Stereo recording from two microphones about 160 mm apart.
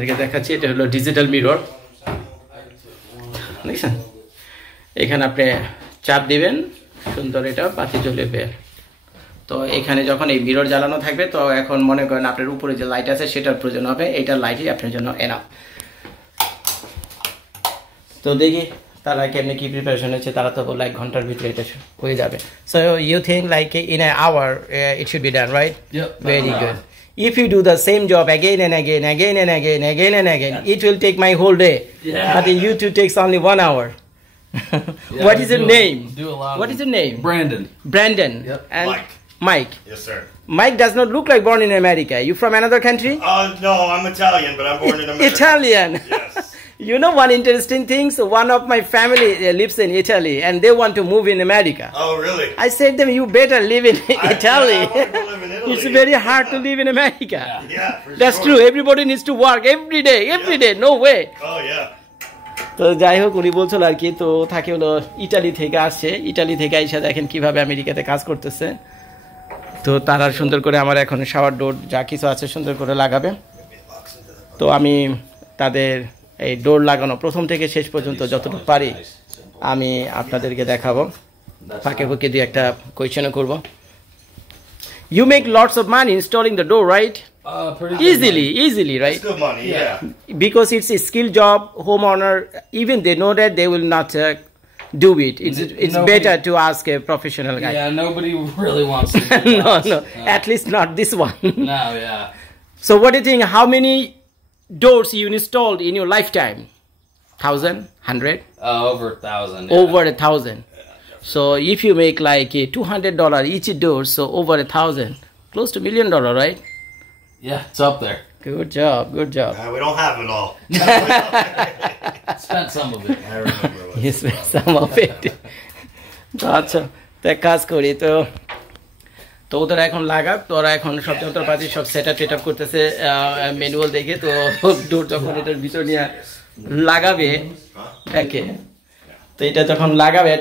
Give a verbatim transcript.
দেখাচ্ছি এটা হলো ডিজিটাল মিরর দেখছেন এখানে আপনি চাপ দিবেন সুন্দর এটা বাতি জ্বলবে তো এখানে যখন এই মিরর জ্বালানো থাকবে তো এখন মনে করেন আপনার উপরে যে লাইট আছে সেটার প্রয়োজন হবে এইটার লাইটই আপনার জন্য এনাফ তো দেখি তারা কেমনি কি প্রিপারেশন হচ্ছে তারা তো বলে এক ঘন্টার ভিতরে এটা হয়ে যাবে so you think like in an hour it should be done right very good if you do the same job again and again again and again again and again yeah. it will take my whole day yeah. but you two takes only one hour yeah, what is your name do a lot what is your name Brandon Brandon yep. and Mike Mike yes sir Mike does not look like born in America you from another country uh no I'm Italian but I'm born in America Italian yes you know one interesting thing so one of my family lives in Italy and they want to move in America oh really I said them you better live in I, Italy yeah, I want to live in Italy. It's very hard yeah. to live in America yeah, yeah for that's sure. true everybody needs to work every day every yeah. day no way oh yeah তো যাই হোক উনি বলছিল আর কি তো থাকে হলো Italy থেকে আসছে ইতালি থেকে আইসা দেখেন কিভাবে আমেরিকাতে কাজ করতেছে তো তারা সুন্দর করে আমার এখন শাওয়ার ডোর যা কিছু আছে সুন্দর করে লাগাবে তো আমি তাদের এই ডোর লাগানো প্রথম থেকে শেষ পর্যন্ত যতটুকু পারি আমি আপনাদেরকে দেখাবো ফাঁকে ফাঁকে দিয়ে একটা কোয়েশ্চেনও করব You make lots of money installing the door, right? Uh, pretty easily, money. easily, right? It's good money, yeah. Because it's a skill job, homeowner, even they know that they will not uh, do it. It's it's nobody, better to ask a professional guy. Yeah, nobody really wants to do no, no, no, at least not this one. No, yeah. So what do you think? How many doors you installed in your lifetime? Thousand, hundred? Uh, over a thousand. Yeah. Over a thousand. So if you make like a two hundred dollar each door, so over a thousand, close to million dollar, right? Yeah, it's up there. Good job, good job. Uh, we don't have it all. Spent some of it. I remember. What you spent some of it. আচ্ছা তো কাজ করি তো তো ওরা এখন লাগাক তো ওরা এখন সব যন্ত্রপাতি সব সেটআপ টেটআপ করতেছে ম্যানুয়াল দেখে তো ডোর যখন এটার ভিতর নিয়ে লাগাবে দেখে তো এটা যখন লাগাবে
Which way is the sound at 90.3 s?
10° left (ahead or behind).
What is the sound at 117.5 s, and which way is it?
Speech, 5° left (ahead or behind).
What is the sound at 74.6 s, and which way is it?
Speech, 10° left (ahead or behind).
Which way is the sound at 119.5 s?
Centre (ahead or behind).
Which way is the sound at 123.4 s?
10° left (ahead or behind).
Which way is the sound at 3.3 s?
5° left (ahead or behind).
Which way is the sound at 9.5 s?
Centre (ahead or behind).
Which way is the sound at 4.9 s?
5° left (ahead or behind).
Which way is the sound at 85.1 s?
10° left (ahead or behind).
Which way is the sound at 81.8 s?
25° left (ahead or behind).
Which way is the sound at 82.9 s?
5° left (ahead or behind).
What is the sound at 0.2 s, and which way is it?
A man's voice, centre (ahead or behind).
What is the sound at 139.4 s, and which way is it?
Speech, centre (ahead or behind).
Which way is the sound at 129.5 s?
Centre (ahead or behind).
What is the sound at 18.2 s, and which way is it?
Speech, 25° left (ahead or behind).